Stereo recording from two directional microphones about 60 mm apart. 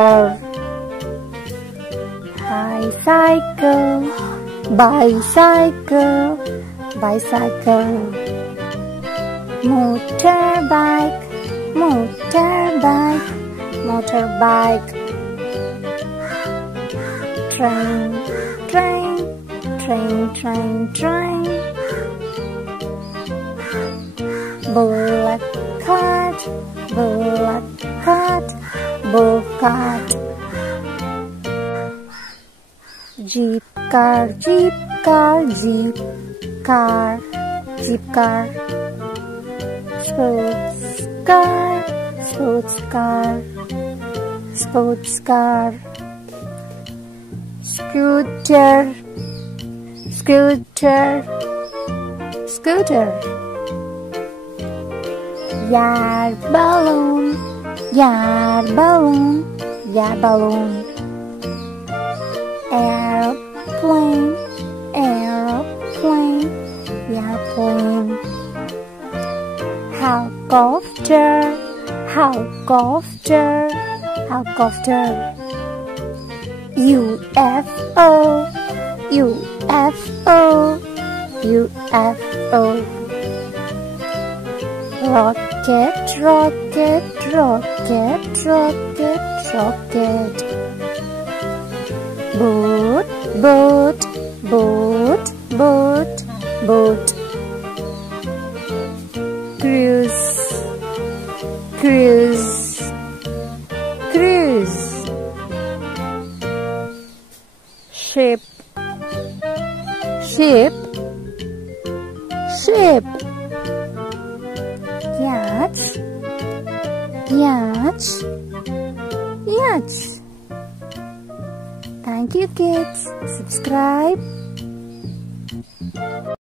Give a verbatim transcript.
Bicycle, bicycle, bicycle. Motorbike, motorbike, motorbike. Train, train, train, train, train. Bullock cart, bullock cart, bull cart. Jeep car, jeep car, jeep car, jeep car. Sports car, sports car, sports car. Scooter, scooter, scooter. Yard balloon, yard balloon, yard balloon. Airplane, airplane, airplane. Helicopter, helicopter, helicopter. U F O, U F O, U F O. Rocket, rocket, rocket, rocket, rocket. Boat, boat, boat, boat, boat. Cruise, cruise, cruise. Ship, ship, ship. Yacht, yacht, yacht. Thank you, kids. Subscribe.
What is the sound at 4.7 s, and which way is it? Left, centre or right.
Speech, right.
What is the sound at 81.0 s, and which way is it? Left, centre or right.
Music, centre.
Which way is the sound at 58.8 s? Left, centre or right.
Right.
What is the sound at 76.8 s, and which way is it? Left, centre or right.
Music, right.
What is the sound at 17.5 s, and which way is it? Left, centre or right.
Music, right.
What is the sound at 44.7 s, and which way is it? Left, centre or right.
Music, right.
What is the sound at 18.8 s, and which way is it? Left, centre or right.
Music, right.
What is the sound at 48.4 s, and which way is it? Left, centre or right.
A child's voice, right.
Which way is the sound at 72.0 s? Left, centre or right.
Right.